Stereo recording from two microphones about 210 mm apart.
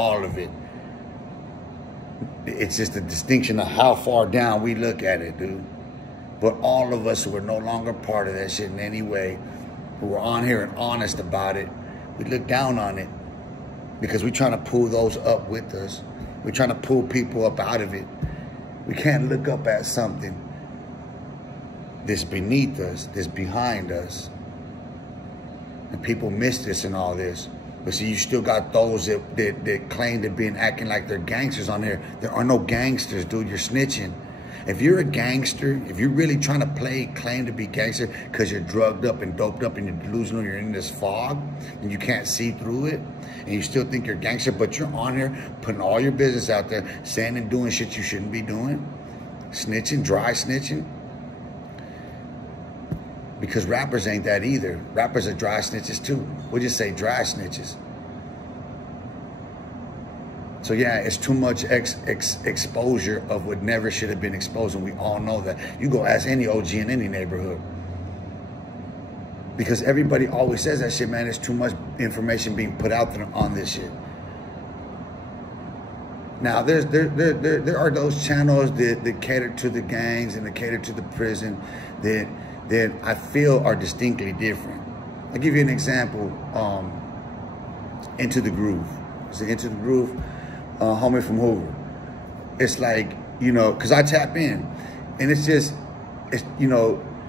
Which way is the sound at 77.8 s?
5° right (ahead or behind).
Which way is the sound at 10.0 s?
10° left (ahead or behind).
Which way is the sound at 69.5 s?
5° right (ahead or behind).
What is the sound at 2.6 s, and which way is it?
Speech, 5° right (ahead or behind).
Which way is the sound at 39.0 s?
5° right (ahead or behind).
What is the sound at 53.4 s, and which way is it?
A man's voice, 5° right (ahead or behind).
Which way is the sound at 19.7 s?
15° left (ahead or behind).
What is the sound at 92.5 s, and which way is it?
A man's voice, 5° right (ahead or behind).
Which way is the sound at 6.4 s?
5° right (ahead or behind).